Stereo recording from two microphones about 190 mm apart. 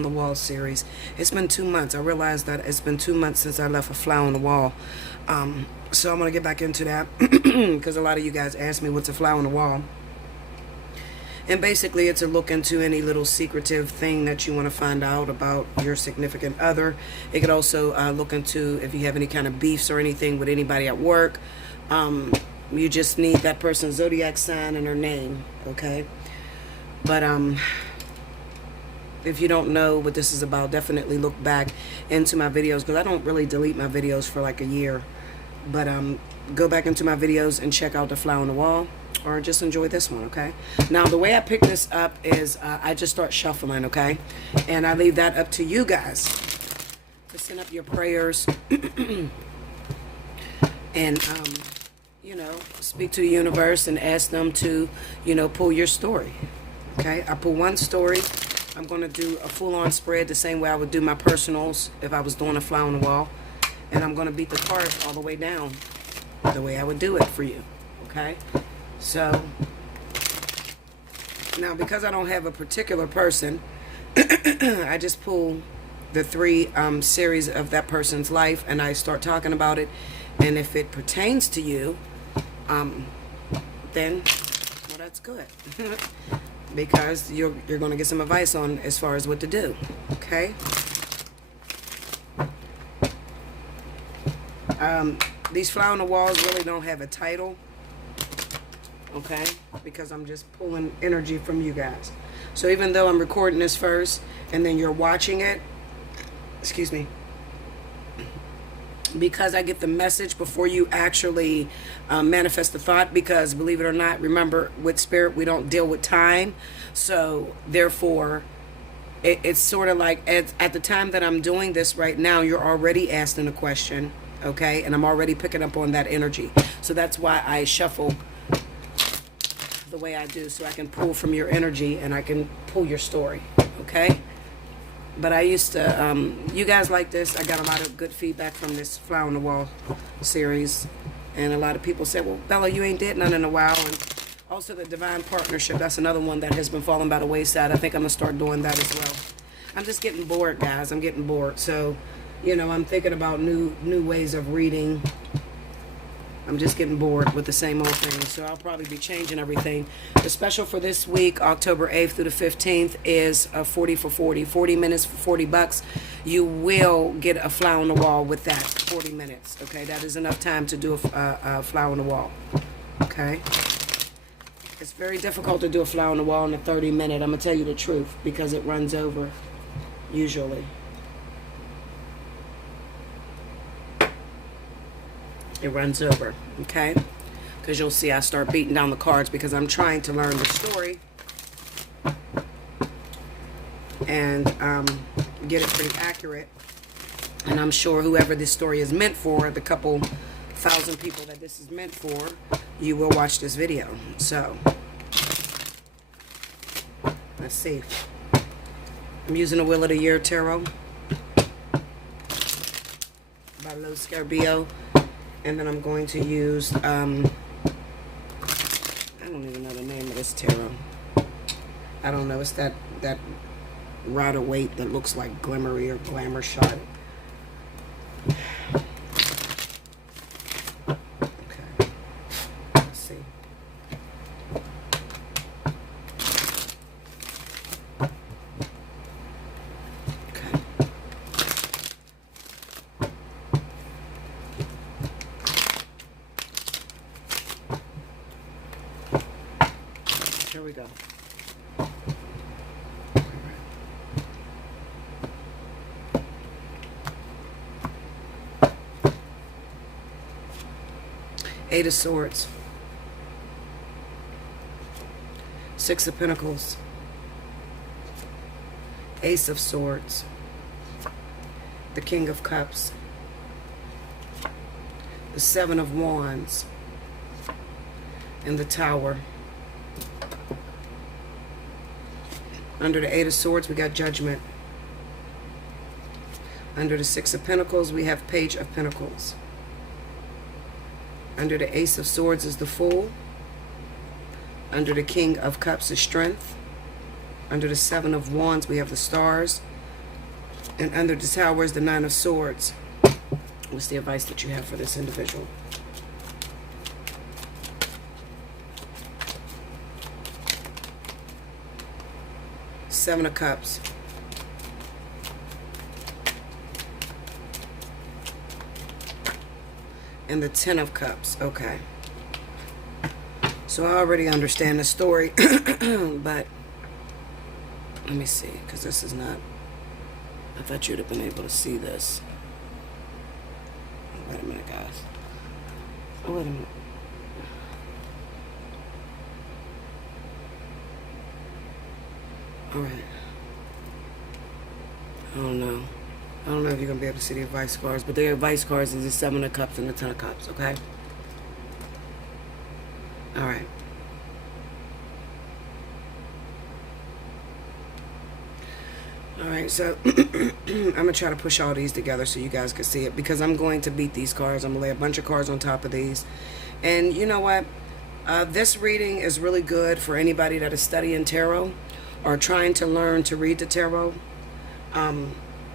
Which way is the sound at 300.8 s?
60° right (ahead or behind).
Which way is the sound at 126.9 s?
45° right (ahead or behind).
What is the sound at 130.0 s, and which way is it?
Speech, 45° right (ahead or behind).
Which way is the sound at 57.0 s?
60° right (ahead or behind).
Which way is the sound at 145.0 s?
50° right (ahead or behind).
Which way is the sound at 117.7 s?
60° right (ahead or behind).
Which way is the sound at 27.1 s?
60° right (ahead or behind).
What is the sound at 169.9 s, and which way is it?
Speech, 50° right (ahead or behind).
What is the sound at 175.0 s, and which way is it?
Speech, 50° right (ahead or behind).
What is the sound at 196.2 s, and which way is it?
Speech, 60° right (ahead or behind).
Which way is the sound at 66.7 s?
50° right (ahead or behind).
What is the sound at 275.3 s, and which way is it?
Speech, 65° right (ahead or behind).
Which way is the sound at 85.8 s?
60° right (ahead or behind).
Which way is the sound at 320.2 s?
60° right (ahead or behind).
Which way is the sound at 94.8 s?
60° right (ahead or behind).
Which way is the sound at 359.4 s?
45° right (ahead or behind).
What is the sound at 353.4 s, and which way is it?
Speech, 70° right (ahead or behind).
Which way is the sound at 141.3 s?
50° right (ahead or behind).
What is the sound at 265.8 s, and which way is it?
Speech, 60° right (ahead or behind).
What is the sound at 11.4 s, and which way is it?
Speech, 55° right (ahead or behind).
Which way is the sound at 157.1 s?
55° right (ahead or behind).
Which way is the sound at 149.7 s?
45° right (ahead or behind).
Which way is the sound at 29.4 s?
60° right (ahead or behind).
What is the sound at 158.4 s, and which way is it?
Speech, 45° right (ahead or behind).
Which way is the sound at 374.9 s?
60° right (ahead or behind).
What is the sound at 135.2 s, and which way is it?
Speech, 60° right (ahead or behind).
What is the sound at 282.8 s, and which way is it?
Speech, 55° right (ahead or behind).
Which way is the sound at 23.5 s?
45° right (ahead or behind).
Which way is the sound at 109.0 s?
60° right (ahead or behind).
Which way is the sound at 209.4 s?
55° right (ahead or behind).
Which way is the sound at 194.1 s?
65° right (ahead or behind).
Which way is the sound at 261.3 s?
55° right (ahead or behind).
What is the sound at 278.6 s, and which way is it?
Speech, 65° right (ahead or behind).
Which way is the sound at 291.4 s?
60° right (ahead or behind).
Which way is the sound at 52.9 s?
55° right (ahead or behind).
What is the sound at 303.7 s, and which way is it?
Speech, 60° right (ahead or behind).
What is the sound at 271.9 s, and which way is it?
Speech, 60° right (ahead or behind).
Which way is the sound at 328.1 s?
50° right (ahead or behind).